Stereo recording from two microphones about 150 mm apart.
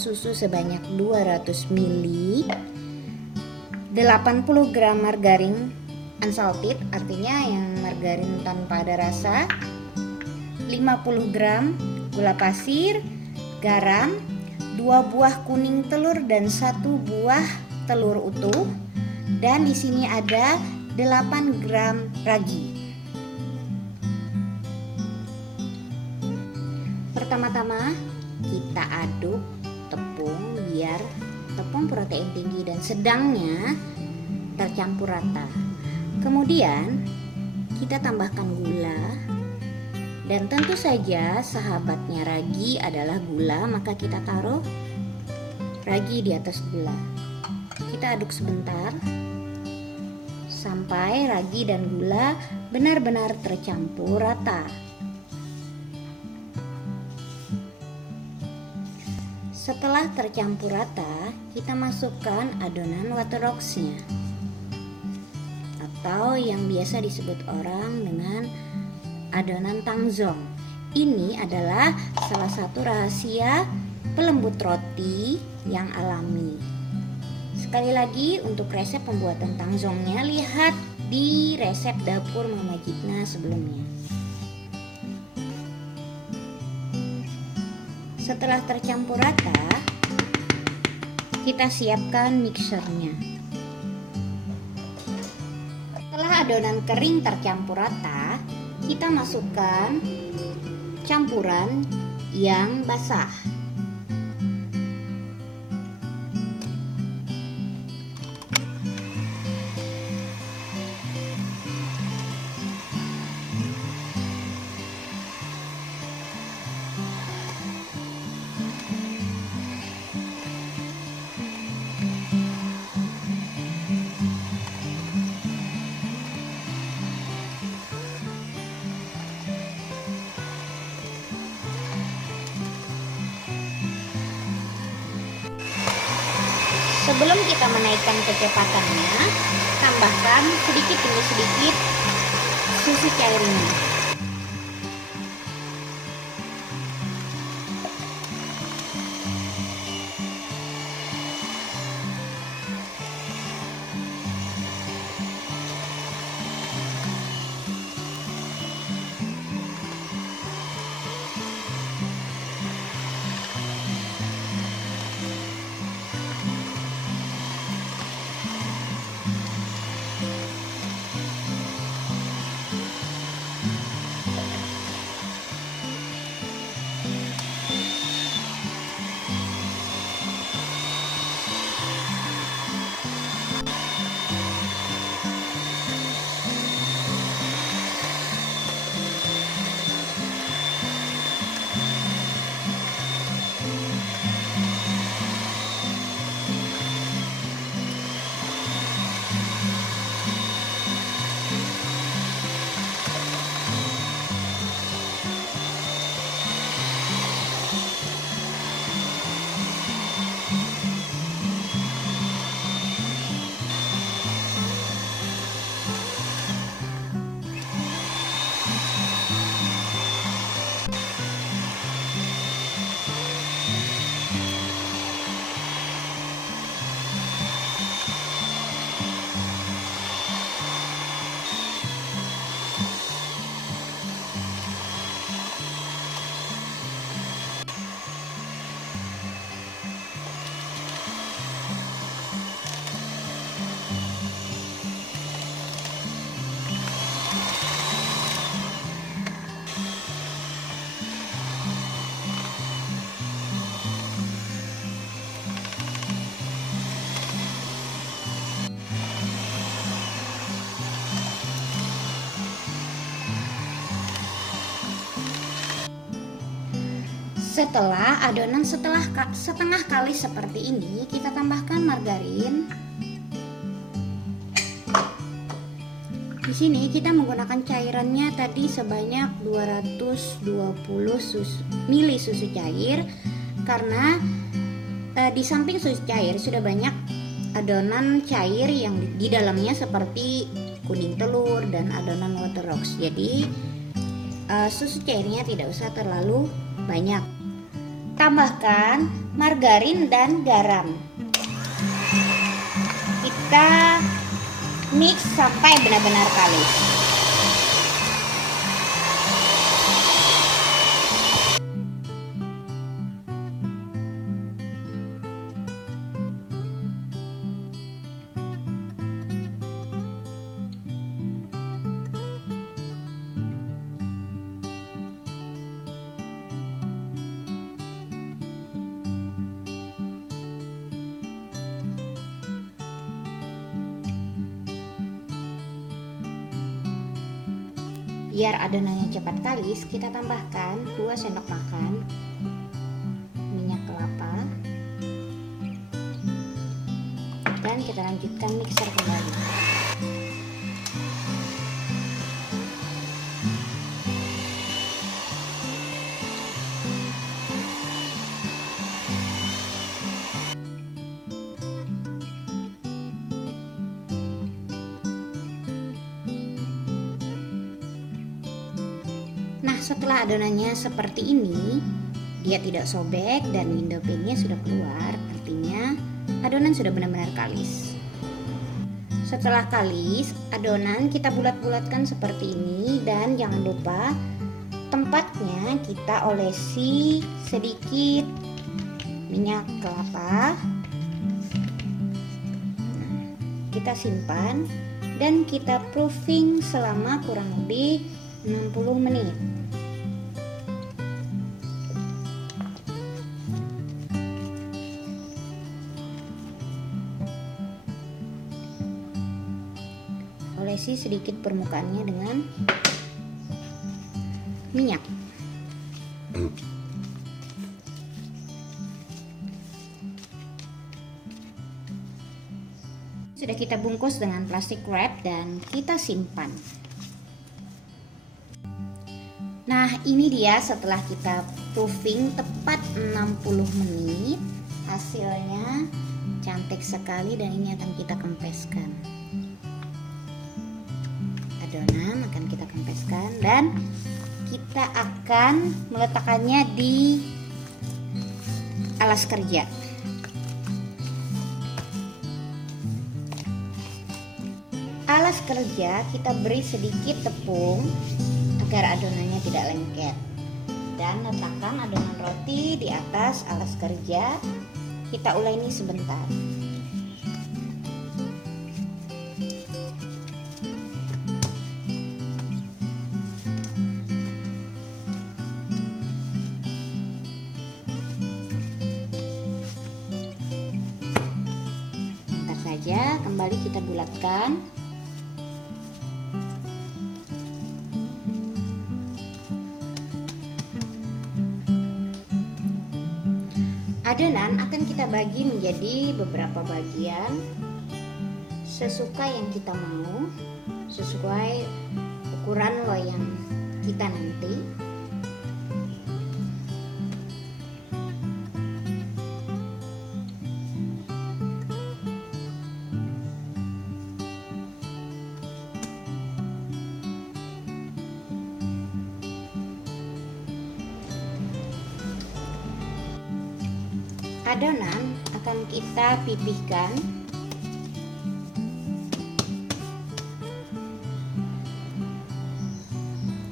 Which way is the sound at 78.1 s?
90° right.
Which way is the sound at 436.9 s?
90° right.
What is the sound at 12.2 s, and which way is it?
Speech, 90° right.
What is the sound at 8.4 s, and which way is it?
Speech, 90° right.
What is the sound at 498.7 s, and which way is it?
Speech, 70° right (ahead or behind).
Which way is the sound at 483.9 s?
65° right (ahead or behind).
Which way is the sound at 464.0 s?
60° right (ahead or behind).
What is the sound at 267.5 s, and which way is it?
A woman's voice, 70° right (ahead or behind).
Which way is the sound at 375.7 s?
90° right.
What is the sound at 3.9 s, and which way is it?
Speech, 90° right.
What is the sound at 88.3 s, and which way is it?
Chopping, 90° right.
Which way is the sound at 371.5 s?
Centre (ahead or behind).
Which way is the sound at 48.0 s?
90° right.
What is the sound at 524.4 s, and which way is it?
Speech, 85° right.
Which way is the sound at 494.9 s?
70° right (ahead or behind).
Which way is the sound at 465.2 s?
75° right (ahead or behind).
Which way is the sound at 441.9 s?
90° right.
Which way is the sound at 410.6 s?
90° right.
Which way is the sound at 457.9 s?
Centre (ahead or behind).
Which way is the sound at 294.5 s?
90° right.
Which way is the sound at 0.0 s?
90° right.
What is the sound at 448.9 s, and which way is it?
Speech, 90° right.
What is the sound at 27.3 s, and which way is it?
Speech, 75° right (ahead or behind).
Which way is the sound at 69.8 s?
90° right.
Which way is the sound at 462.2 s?
70° right (ahead or behind).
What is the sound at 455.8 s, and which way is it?
Speech, 65° right (ahead or behind).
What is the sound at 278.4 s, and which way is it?
A woman's voice, 90° right.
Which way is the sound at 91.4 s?
90° right.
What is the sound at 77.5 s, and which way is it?
A woman's voice, 90° right.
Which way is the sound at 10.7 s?
85° right.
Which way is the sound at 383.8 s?
60° right (ahead or behind).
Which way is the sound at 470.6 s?
Centre (ahead or behind).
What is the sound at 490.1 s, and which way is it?
Music, centre (ahead or behind).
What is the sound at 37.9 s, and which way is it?
Speech, 90° right.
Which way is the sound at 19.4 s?
85° right.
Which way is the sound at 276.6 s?
90° right.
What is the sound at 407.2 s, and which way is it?
Music, centre (ahead or behind).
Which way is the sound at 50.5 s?
85° right.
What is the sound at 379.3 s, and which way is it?
Speech, 80° right.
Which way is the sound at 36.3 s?
90° right.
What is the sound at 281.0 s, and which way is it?
Speech, centre (ahead or behind).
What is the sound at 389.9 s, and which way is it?
Music, 70° right (ahead or behind).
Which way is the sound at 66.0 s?
90° right.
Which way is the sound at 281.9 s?
90° right.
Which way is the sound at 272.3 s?
Centre (ahead or behind).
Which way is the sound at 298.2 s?
70° right (ahead or behind).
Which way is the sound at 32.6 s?
90° right.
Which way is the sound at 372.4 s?
90° right.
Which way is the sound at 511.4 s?
Centre (ahead or behind).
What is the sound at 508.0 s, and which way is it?
Music, centre (ahead or behind).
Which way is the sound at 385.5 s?
65° right (ahead or behind).